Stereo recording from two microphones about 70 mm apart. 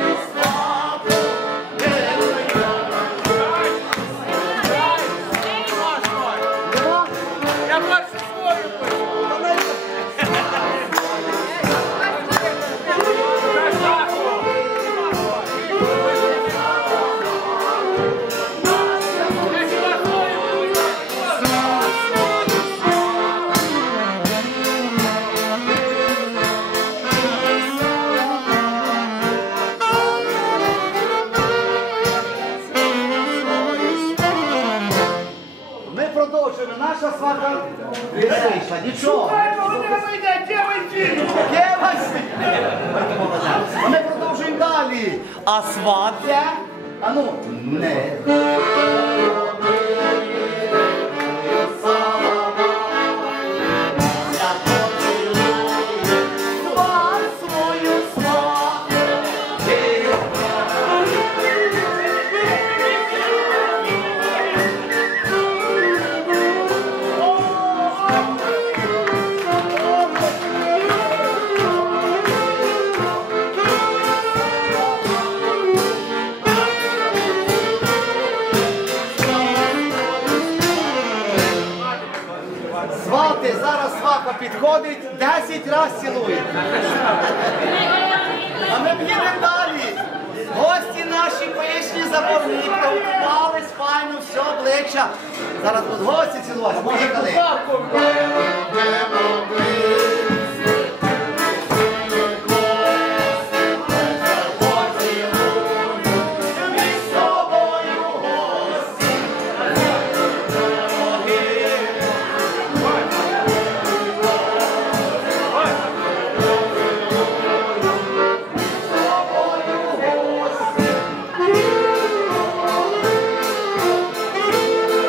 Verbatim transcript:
Наша свата не вийшла, нічого. Ми продовжуємо далі. А сват це? А ну, не. Свати, зараз сваха підходить, десять разів цілує. А ми б'ємо далі. Гості наші пишні заборні, приготувались, файно, все, обличчя. Зараз будуть гості цілувати. Поїхали.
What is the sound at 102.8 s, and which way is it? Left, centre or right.
Music, centre.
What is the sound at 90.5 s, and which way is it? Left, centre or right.
A man's voice, centre.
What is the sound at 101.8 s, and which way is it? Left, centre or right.
Music, left.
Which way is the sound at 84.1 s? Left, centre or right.
Centre.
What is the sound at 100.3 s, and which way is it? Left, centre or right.
Music, left.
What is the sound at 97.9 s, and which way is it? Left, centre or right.
Music, centre.